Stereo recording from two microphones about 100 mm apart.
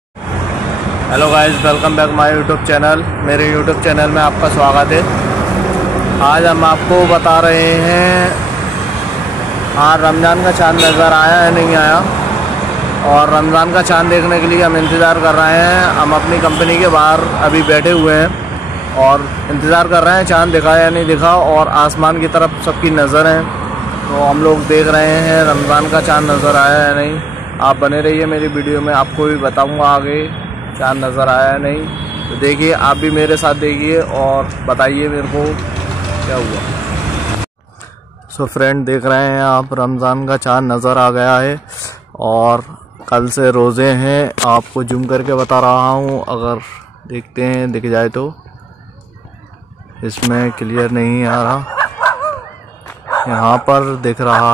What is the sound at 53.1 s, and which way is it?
Bow-wow, 40° left (ahead or behind).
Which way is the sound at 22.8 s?
25° left (ahead or behind).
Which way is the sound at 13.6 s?
15° left (ahead or behind).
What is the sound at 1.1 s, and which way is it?
Speech, 15° left (ahead or behind).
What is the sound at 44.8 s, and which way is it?
Speech, 40° left (ahead or behind).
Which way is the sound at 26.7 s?
25° left (ahead or behind).